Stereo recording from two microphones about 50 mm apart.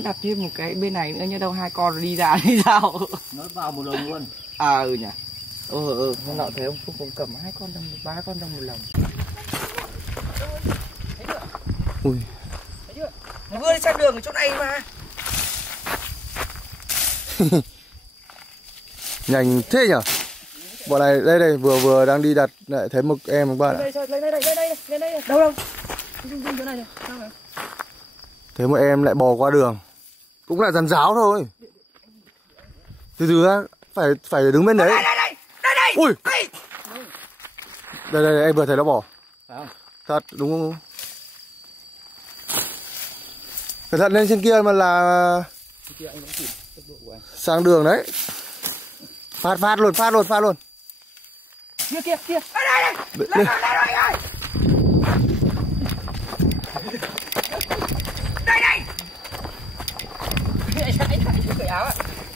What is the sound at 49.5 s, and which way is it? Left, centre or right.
Speech, centre.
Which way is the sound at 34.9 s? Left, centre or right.
Centre.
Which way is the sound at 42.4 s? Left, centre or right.
Right.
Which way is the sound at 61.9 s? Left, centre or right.
Centre.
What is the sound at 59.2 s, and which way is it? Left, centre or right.
Walk, centre.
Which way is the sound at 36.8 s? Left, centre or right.
Right.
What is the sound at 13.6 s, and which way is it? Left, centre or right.
Speech, centre.